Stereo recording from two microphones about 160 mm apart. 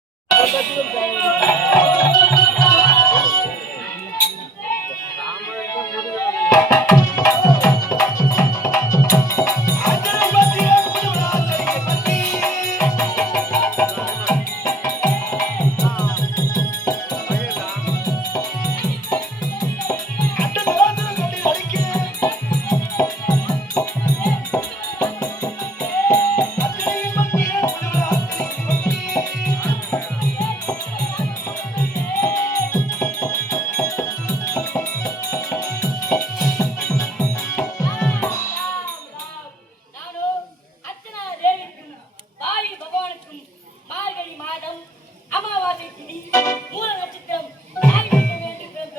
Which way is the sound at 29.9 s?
15° left (ahead or behind).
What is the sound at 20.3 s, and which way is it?
Music, 15° left (ahead or behind).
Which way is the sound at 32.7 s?
15° left (ahead or behind).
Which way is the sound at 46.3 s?
20° left (ahead or behind).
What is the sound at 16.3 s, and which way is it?
Music, 20° left (ahead or behind).